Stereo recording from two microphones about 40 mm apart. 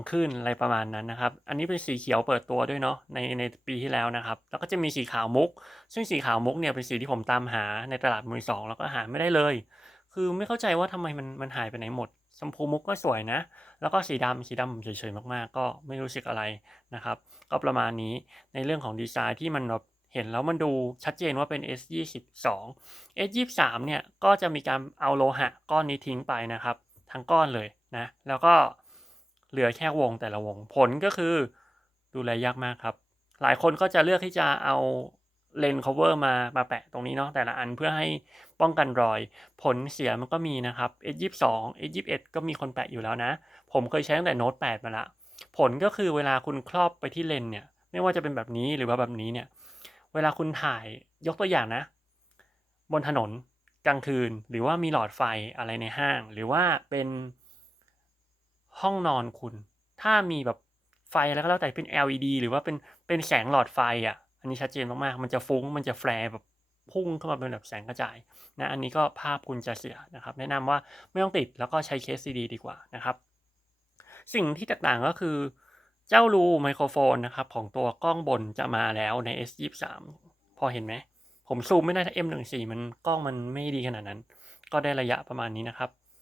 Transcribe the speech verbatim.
ขึ้นอะไรประมาณนั้นนะครับอันนี้เป็นสีเขียวเปิดตัวด้วยเนาะในในปีที่แล้วนะครับแล้วก็จะมีสีขาวมุกซึ่งสีขาวมุกเนี่ยเป็นสีที่ผมตามหาในตลาดมือสองแล้วก็หาไม่ได้เลยคือไม่เข้าใจว่าทำไมมันมันหายไปไหนหมดชมพูมุกก็สวยนะแล้วก็สีดำสีดำผมเฉยๆมากๆก็ไม่รู้สึกอะไรนะครับก็ประมาณนี้ในเรื่องของดีไซน์ที่มันแบบเห็นแล้วมันดูชัดเจนว่าเป็น เอส ยี่สิบสอง เอส ยี่สิบสามเนี่ยก็จะมีการเอาโลหะก้อนนี้ทิ้งไปนะครับทั้งก้อนเลยนะแล้วก็เหลือแค่วงแต่ละวงผลก็คือดูแลยากมากครับหลายคนก็จะเลือกที่จะเอาเลนส์ cover มามาแปะตรงนี้เนาะแต่ละอันเพื่อให้ป้องกันรอยผลเสียมันก็มีนะครับ เอส ยี่สิบสอง เอส ยี่สิบเอ็ด ก็มีคนแปะอยู่แล้วนะผมเคยใช้ตั้งแต่ โน้ต แปดมาละผลก็คือเวลาคุณครอบไปที่เลนส์เนี่ยไม่ว่าจะเป็นแบบนี้หรือว่าแบบนี้เนี่ยเวลาคุณถ่ายยกตัวอย่างนะบนถนนกลางคืนหรือว่ามีหลอดไฟอะไรในห้างหรือว่าเป็นห้องนอนคุณถ้ามีแบบไฟแล้วก็แล้วแต่เป็น แอล อี ดี หรือว่าเป็นเป็นแสงหลอดไฟอ่ะอันนี้ชัดเจนมากๆมันจะฟุ้งมันจะแฟร์แบบพุ่งเข้ามาเป็นแบบแสงกระจายนะอันนี้ก็ภาพคุณจะเสียนะครับแนะนำว่าไม่ต้องติดแล้วก็ใช้เคส ซี ดี ดีกว่านะครับสิ่งที่แตกต่างก็คือเจ้ารูไมโครโฟนนะครับของตัวกล้องบนจะมาแล้วใน เอส ยี่สิบสาม พอเห็นไหมผมซูมไม่ได้ถ้า เอ็ม สิบสี่ มันกล้องมันไม่ดีขนาดนั้นก็ได้ระยะประมาณนี้นะครับ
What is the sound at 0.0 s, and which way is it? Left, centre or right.
Speech, left.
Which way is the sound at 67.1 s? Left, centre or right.
Centre.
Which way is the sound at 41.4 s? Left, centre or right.
Centre.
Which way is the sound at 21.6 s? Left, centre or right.
Left.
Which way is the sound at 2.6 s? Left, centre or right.
Centre.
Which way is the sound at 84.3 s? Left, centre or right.
Right.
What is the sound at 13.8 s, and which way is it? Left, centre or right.
Speech, left.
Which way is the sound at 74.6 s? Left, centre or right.
Left.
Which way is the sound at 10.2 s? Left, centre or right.
Centre.